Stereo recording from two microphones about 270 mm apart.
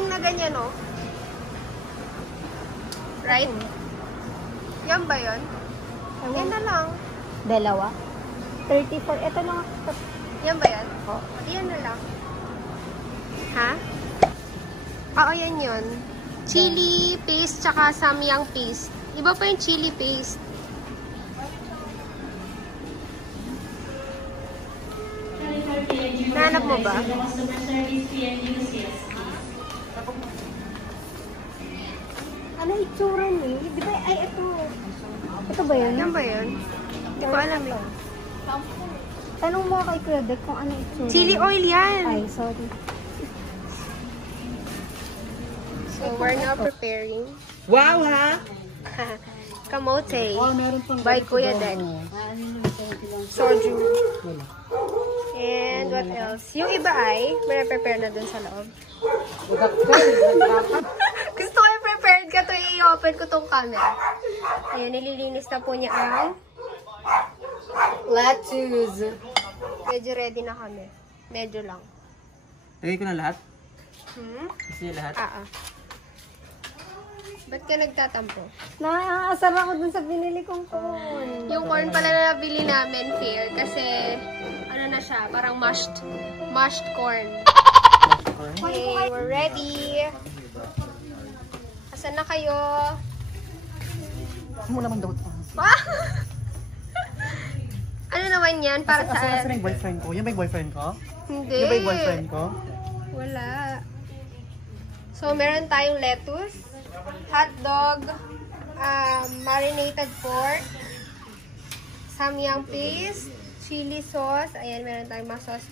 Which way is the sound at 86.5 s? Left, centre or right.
Centre.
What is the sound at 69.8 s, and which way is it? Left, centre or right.
Speech, centre.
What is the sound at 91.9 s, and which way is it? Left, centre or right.
Speech, centre.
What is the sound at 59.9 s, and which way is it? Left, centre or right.
A woman's voice, centre.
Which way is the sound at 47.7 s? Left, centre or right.
Right.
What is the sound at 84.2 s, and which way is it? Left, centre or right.
Speech, centre.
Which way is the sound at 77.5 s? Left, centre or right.
Right.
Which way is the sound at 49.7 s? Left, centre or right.
Centre.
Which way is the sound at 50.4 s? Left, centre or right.
Left.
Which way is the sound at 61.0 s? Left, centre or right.
Centre.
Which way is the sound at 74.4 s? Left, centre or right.
Centre.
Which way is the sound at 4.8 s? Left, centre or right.
Centre.